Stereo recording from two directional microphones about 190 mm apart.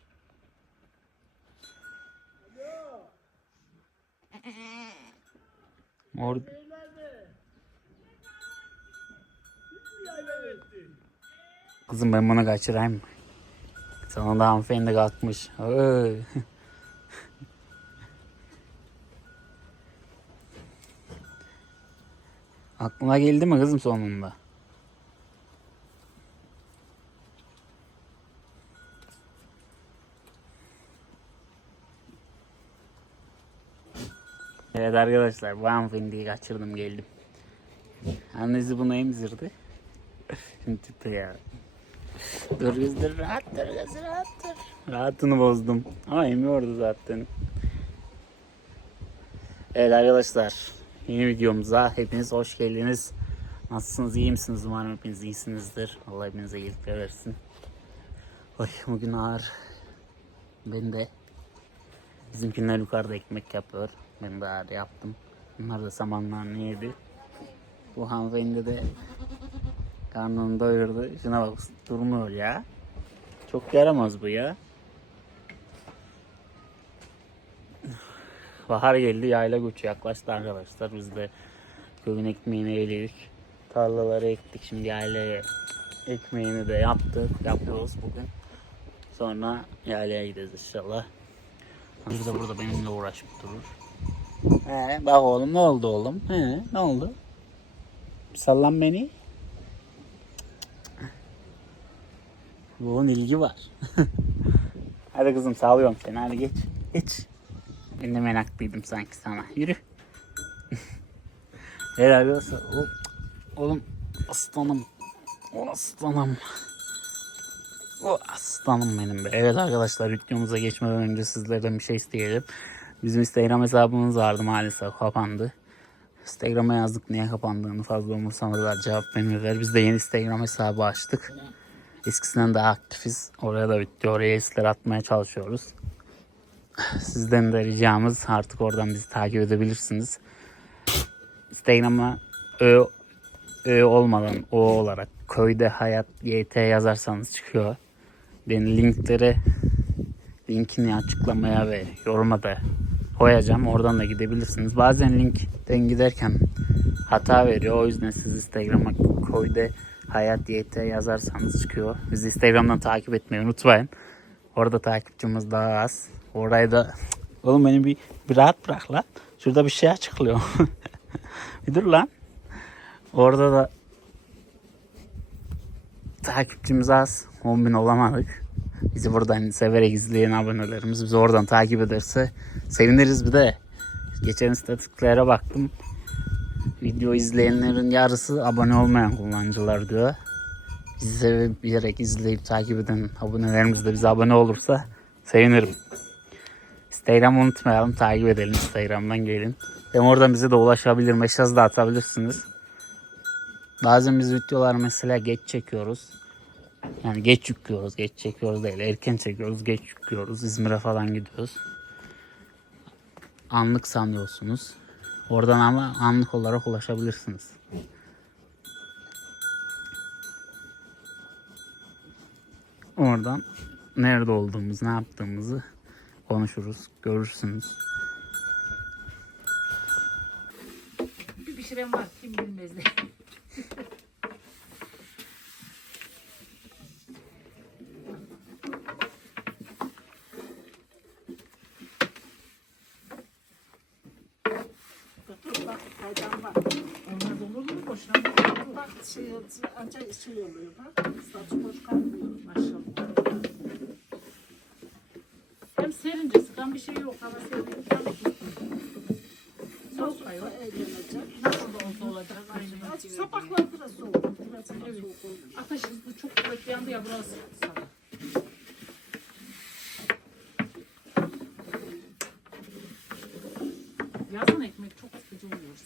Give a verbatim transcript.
Or kızım ben bunu kaçırayım. Sonunda hanımefendi kalkmış. Oy. Aklına geldi mi kızım sonunda? Evet arkadaşlar, bu hanımefendiyi kaçırdım, geldim. Annesi bunu emzirdi. Şimdi tipe ya. Dur gözleri rahat dur, gözü rahat dur. Rahatını bozdum. Ama emiyordu zaten. Evet arkadaşlar, yeni videomuza hepiniz hoş geldiniz. Nasılsınız, iyi misiniz? Umarım hepiniz iyisinizdir. Allah hepinize iyilikler versin. Oy, bugün ağır. Ben de bizimkiler yukarıda ekmek yapıyor. Ben de ağır yaptım. Bunlar da samanlarını yedi. Bu hanımefendi de karnını doyurdu. Şuna bak, durmuyor ya. Çok yaramaz bu ya. Bahar geldi, yayla göçü yaklaştı arkadaşlar. Biz de köyün ekmeğini eyledik. Tarlaları ektik, şimdi yaylaya ekmeğini de yaptık. Yapıyoruz bugün. Sonra yaylaya gideceğiz inşallah. Bir de burada benimle uğraşıp durur. He, bak oğlum, ne oldu oğlum? He, ne oldu? Sallan beni. Bunun ilgi var. Hadi kızım, sağlıyorum seni, hadi geç. Geç. Ben de meraklıydım sanki sana. Yürü. Helal olsun. Oğlum aslanım. O aslanım. O aslanım benim be. Evet arkadaşlar, videomuza geçmeden önce sizlerden bir şey isteyelim. Bizim Instagram hesabımız vardı, maalesef kapandı. Instagram'a yazdık, niye kapandığını fazla umursamadılar, cevap vermiyorlar. Biz de yeni Instagram hesabı açtık. Eskisinden daha aktifiz. Oraya da video, oraya reelsler atmaya çalışıyoruz. Sizden de ricamız, artık oradan bizi takip edebilirsiniz. Instagram'a ö, ö olmadan o olarak köyde hayat Y T yazarsanız çıkıyor. Ben linkleri linkini açıklamaya ve yoruma da koyacağım. Oradan da gidebilirsiniz. Bazen linkten giderken hata veriyor. O yüzden siz Instagram'a köyde hayat Y T yazarsanız çıkıyor. Bizi Instagram'dan takip etmeyi unutmayın. Orada takipçimiz daha az. Orayı da... Oğlum beni bir, bir rahat bırak lan. Şurada bir şey açıklıyor. Bir dur lan. Orada da takipçimiz az. on bin olamadık. Bizi buradan severek izleyen abonelerimiz bizi oradan takip ederse seviniriz. Bir de geçen istatistiklere baktım. Video izleyenlerin yarısı abone olmayan kullanıcılar diyor. Bizi severek izleyip takip eden abonelerimiz de bize abone olursa sevinirim. Instagram'ı unutmayalım, takip edelim, Instagram'dan gelin. Hem oradan bize de ulaşabilir, mesaj da atabilirsiniz. Bazen biz videolar mesela geç çekiyoruz. Yani geç yüklüyoruz, geç çekiyoruz değil, erken çekiyoruz, geç yüklüyoruz. İzmir'e falan gidiyoruz. Anlık sanıyorsunuz. Oradan ama anlık olarak ulaşabilirsiniz. Oradan nerede olduğumuzu, ne yaptığımızı konuşuruz, görürsünüz. Bir pişiren var, kim bilmez de. Olmaz olur mu? Boşuna bak, şey, ancak şey oluyor bak. Saçı boş kalmıyor maşallah. Hem serince sıkan bir şey yok, hava serince. Soğuk ayol. Nasıl da olsa olacak. Aynen. Sabahlar biraz soğuk. Biraz evet. Soğuk oluyor. Ateş hızlı çok kuvvetli yandı ya, burası sabah. Yazın ekmek çok sıkıcı oluyor.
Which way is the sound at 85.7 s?
Centre (ahead or behind).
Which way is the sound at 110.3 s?
Centre (ahead or behind).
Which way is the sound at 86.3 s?
5° right (ahead or behind).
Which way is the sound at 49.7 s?
15° right (ahead or behind).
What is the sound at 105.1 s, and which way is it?
Speech, 5° left (ahead or behind).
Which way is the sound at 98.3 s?
40° left (ahead or behind).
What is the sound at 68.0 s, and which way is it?
Speech, 20° right (ahead or behind).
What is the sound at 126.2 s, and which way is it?
Speech, 20° left (ahead or behind).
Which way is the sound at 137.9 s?
5° left (ahead or behind).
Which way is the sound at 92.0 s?
5° left (ahead or behind).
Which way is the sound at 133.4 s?
Centre (ahead or behind).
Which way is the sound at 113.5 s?
Centre (ahead or behind).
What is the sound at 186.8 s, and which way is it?
Speech, 10° left (ahead or behind).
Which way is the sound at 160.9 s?
10° left (ahead or behind).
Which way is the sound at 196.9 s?
10° left (ahead or behind).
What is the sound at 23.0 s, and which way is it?
Speech, centre (ahead or behind).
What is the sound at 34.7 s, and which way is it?
Speech, 10° right (ahead or behind).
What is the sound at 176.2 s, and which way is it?
Speech, 10° left (ahead or behind).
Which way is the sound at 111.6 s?
Centre (ahead or behind).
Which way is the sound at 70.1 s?
20° right (ahead or behind).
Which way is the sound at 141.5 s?
10° left (ahead or behind).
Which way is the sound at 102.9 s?
30° right (ahead or behind).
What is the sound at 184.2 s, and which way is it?
Speech, 15° left (ahead or behind).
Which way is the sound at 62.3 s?
10° right (ahead or behind).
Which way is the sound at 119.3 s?
20° left (ahead or behind).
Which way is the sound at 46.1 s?
5° right (ahead or behind).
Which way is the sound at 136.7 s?
20° left (ahead or behind).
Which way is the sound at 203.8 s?
20° left (ahead or behind).